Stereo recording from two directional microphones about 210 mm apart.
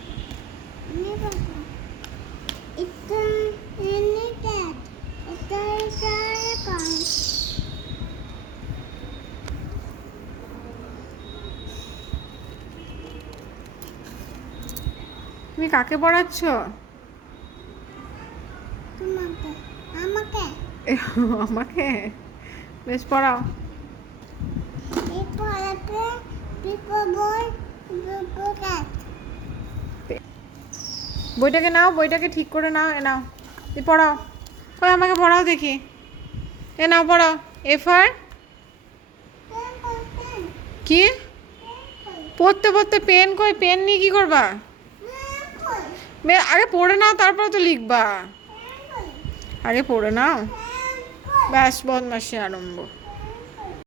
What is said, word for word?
তুমি কাকে পড়াচ্ছ? আমাকে। আমাকে বেশ পড়াও। বইটাকে নাও, বইটাকে ঠিক করে নাও। এ নাও, তুই পড়াও। কই আমাকে পড়াও দেখি। এ নাও পড়াও। এ ফর কি? পড়তে পড়তে পেন কই? পেন নিয়ে কি করবা? আগে পড়ে নাও, তারপরে তো লিখবা। আগে পড়ে নাও। ব্যাস বদমাশি আরম্ভ।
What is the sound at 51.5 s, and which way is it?
A woman's voice, 15° left (ahead or behind).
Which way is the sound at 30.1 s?
10° left (ahead or behind).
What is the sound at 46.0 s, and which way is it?
A woman's voice, 15° left (ahead or behind).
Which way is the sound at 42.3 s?
20° left (ahead or behind).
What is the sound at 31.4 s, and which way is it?
A child's voice, 20° left (ahead or behind).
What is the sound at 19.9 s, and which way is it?
A child's voice, 15° left (ahead or behind).